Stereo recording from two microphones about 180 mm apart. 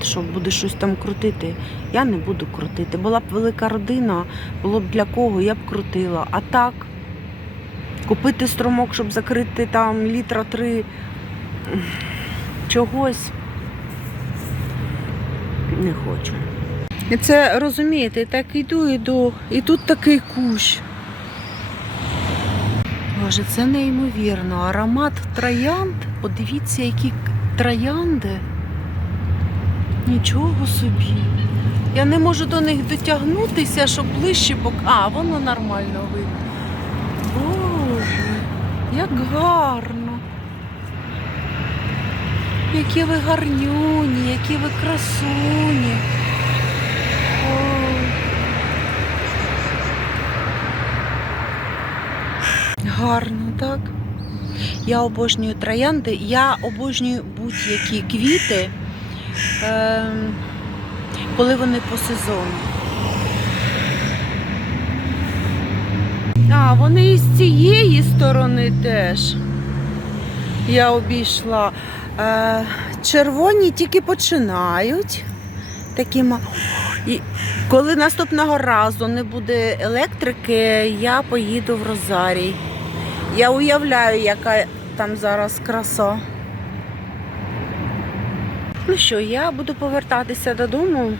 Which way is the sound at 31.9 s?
Centre (ahead or behind).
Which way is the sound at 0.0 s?
5° right (ahead or behind).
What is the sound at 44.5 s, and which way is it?
Speech, centre (ahead or behind).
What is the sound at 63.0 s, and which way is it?
Vehicle, 50° right (ahead or behind).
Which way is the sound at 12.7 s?
10° right (ahead or behind).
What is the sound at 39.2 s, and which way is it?
Speech, 30° left (ahead or behind).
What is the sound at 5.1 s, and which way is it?
Speech, 15° left (ahead or behind).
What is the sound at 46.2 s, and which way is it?
Vehicle, 60° right (ahead or behind).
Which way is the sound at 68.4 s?
5° right (ahead or behind).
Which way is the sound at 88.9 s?
10° right (ahead or behind).